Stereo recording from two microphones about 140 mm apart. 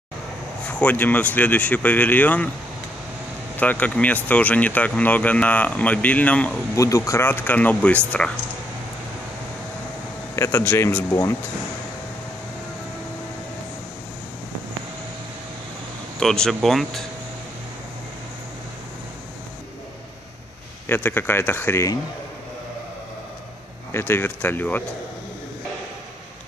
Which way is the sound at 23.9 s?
15° left (ahead or behind).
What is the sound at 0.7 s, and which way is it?
Speech, 10° left (ahead or behind).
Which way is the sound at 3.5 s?
10° left (ahead or behind).